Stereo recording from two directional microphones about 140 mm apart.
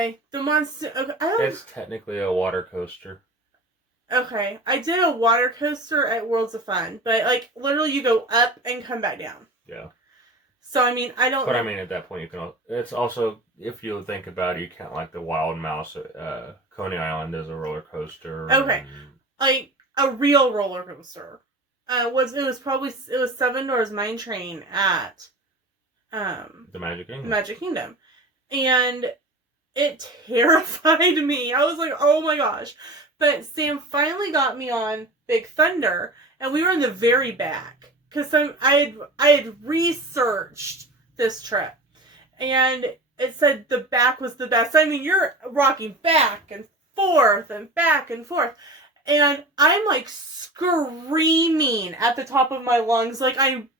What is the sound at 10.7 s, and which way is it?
Speech, 30° right (ahead or behind).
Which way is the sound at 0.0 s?
30° right (ahead or behind).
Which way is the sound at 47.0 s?
25° right (ahead or behind).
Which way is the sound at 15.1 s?
15° left (ahead or behind).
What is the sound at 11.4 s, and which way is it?
Speech, 10° left (ahead or behind).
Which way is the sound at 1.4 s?
10° left (ahead or behind).